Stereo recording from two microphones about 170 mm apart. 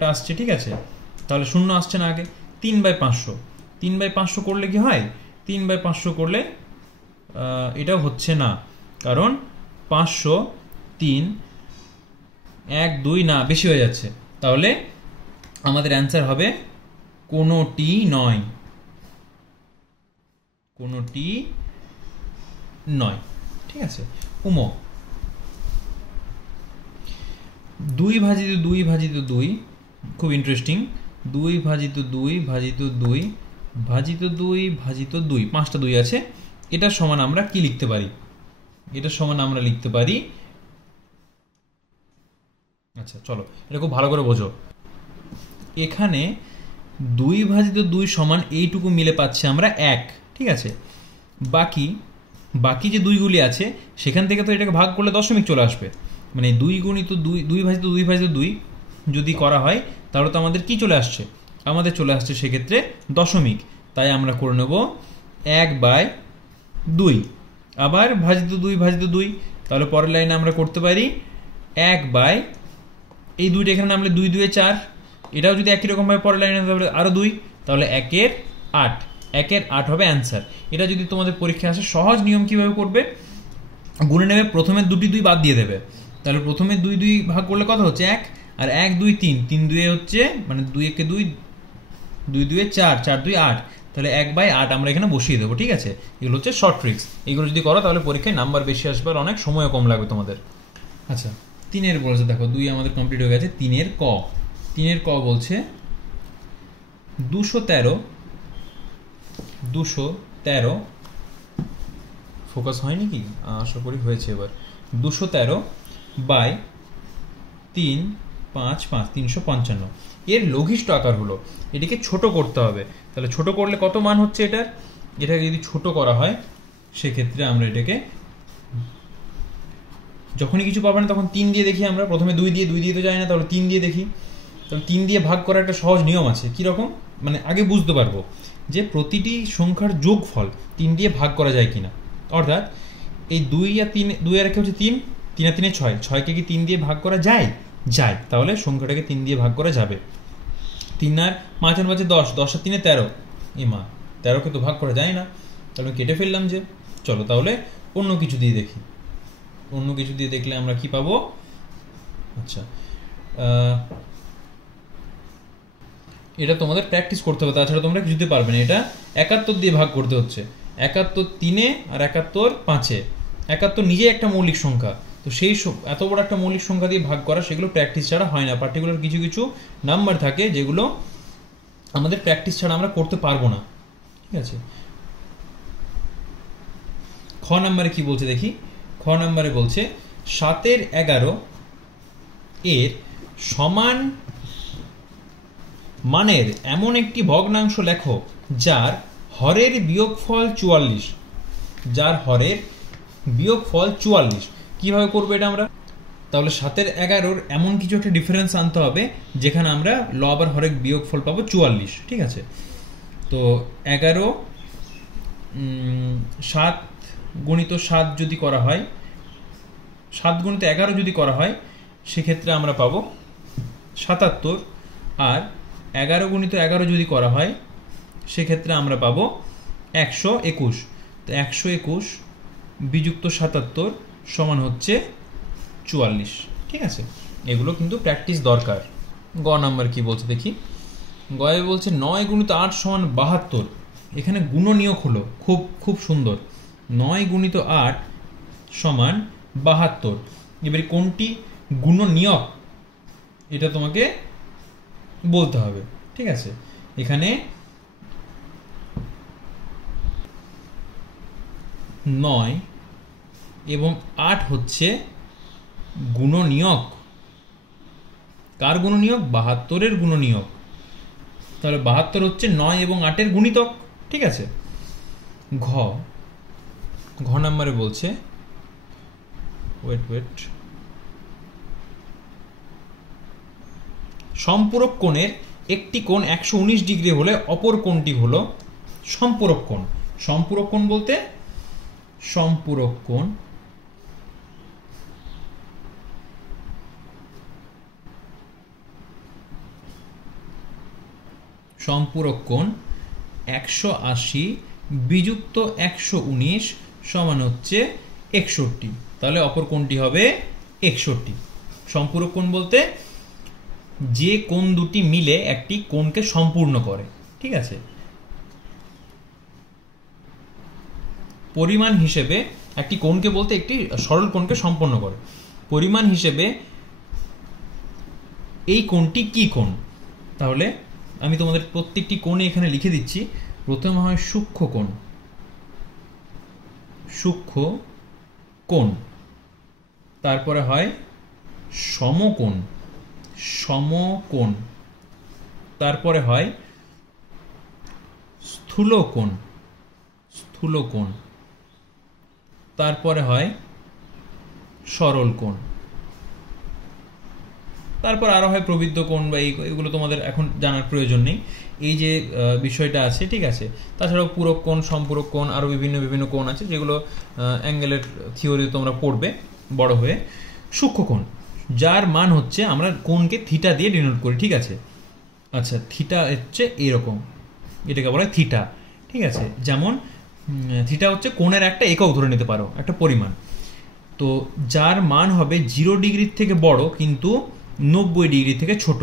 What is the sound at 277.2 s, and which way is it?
Speech, 30° right (ahead or behind).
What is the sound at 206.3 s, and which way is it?
Speech, 40° right (ahead or behind).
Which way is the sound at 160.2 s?
45° right (ahead or behind).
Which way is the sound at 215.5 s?
60° right (ahead or behind).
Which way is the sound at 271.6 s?
50° right (ahead or behind).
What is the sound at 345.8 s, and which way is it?
A man's voice, 50° right (ahead or behind).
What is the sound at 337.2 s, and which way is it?
Speech, 60° right (ahead or behind).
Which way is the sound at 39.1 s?
50° right (ahead or behind).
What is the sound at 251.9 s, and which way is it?
A man's voice, 50° right (ahead or behind).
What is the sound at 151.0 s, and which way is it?
Speech, 40° right (ahead or behind).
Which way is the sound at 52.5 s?
45° right (ahead or behind).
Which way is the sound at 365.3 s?
25° right (ahead or behind).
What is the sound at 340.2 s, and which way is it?
Speech, 60° right (ahead or behind).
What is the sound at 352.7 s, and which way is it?
A man's voice, 55° right (ahead or behind).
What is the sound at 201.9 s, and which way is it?
Speech, 30° right (ahead or behind).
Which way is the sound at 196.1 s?
35° right (ahead or behind).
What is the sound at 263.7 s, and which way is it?
A man's voice, 50° right (ahead or behind).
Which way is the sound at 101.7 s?
60° right (ahead or behind).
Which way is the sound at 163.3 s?
40° right (ahead or behind).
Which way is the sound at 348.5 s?
50° right (ahead or behind).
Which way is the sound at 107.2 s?
75° right (ahead or behind).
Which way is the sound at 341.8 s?
70° right (ahead or behind).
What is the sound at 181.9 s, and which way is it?
Speech, 30° right (ahead or behind).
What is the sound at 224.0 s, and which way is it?
Speech, 50° right (ahead or behind).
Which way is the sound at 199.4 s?
40° right (ahead or behind).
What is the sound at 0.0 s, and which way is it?
Speech, 50° right (ahead or behind).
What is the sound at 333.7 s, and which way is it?
Speech, 65° right (ahead or behind).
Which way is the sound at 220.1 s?
55° right (ahead or behind).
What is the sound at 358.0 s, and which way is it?
A man's voice, 50° right (ahead or behind).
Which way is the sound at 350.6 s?
50° right (ahead or behind).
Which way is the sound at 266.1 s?
55° right (ahead or behind).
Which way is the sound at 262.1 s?
50° right (ahead or behind).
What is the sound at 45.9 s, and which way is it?
Speech, 45° right (ahead or behind).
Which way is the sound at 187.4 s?
45° right (ahead or behind).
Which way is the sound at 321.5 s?
50° right (ahead or behind).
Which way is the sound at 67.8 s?
50° right (ahead or behind).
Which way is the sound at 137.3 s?
40° right (ahead or behind).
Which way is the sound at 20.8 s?
55° right (ahead or behind).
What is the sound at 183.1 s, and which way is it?
Speech, 35° right (ahead or behind).